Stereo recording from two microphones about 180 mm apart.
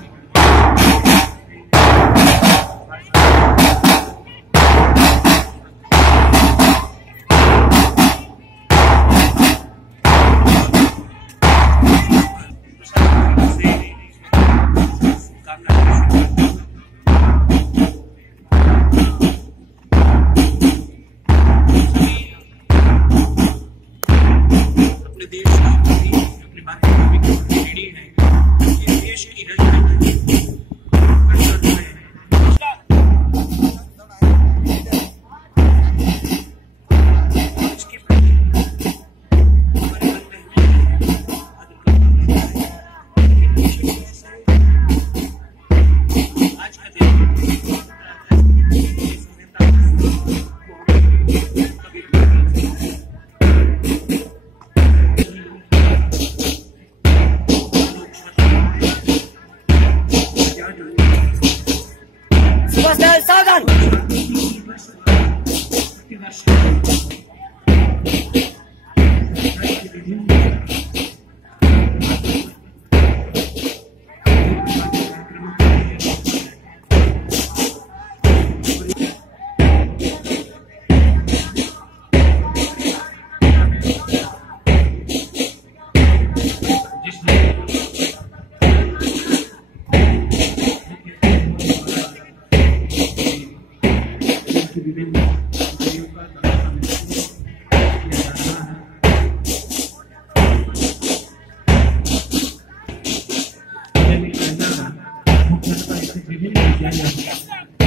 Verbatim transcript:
सावधान।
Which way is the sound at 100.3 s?
35° right (ahead or behind).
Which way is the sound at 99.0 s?
40° right (ahead or behind).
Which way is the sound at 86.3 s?
70° right (ahead or behind).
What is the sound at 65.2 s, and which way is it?
Music, 40° right (ahead or behind).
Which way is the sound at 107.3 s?
60° right (ahead or behind).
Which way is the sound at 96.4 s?
45° right (ahead or behind).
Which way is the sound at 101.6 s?
35° right (ahead or behind).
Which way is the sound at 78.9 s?
85° right.